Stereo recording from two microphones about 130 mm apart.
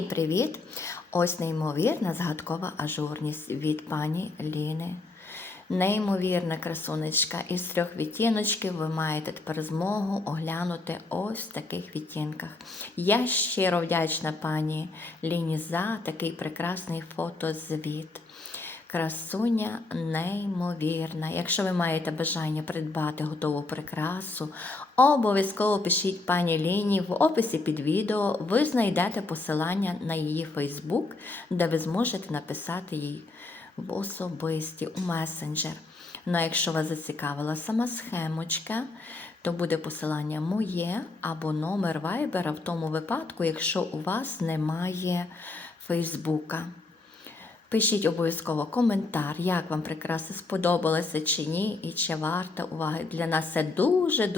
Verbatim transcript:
Привіт! Ось неймовірна згадкова ажурність від пані Ліни. Неймовірна красунечка. Із трьох відтіночків ви маєте тепер змогу оглянути ось в таких відтінках. Я щиро вдячна пані Ліні за такий прекрасний фотозвіт. Красуня неймовірна. Якщо ви маєте бажання придбати готову прикрасу, обов'язково пишіть пані Ліні. В описі під відео ви знайдете посилання на її Фейсбук, де ви зможете написати їй в особисті, у месенджер. Ну а якщо вас зацікавила сама схемочка, то буде посилання моє або номер вайбера в тому випадку, якщо у вас немає Фейсбука. Пишіть обов'язково коментар, як вам прикраса сподобалася чи ні, і чи варта уваги. Для нас це дуже-дуже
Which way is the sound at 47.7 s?
15° left (ahead or behind).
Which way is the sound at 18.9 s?
15° left (ahead or behind).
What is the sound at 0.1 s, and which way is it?
Speech, 20° left (ahead or behind).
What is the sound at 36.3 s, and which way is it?
A woman's voice, 15° left (ahead or behind).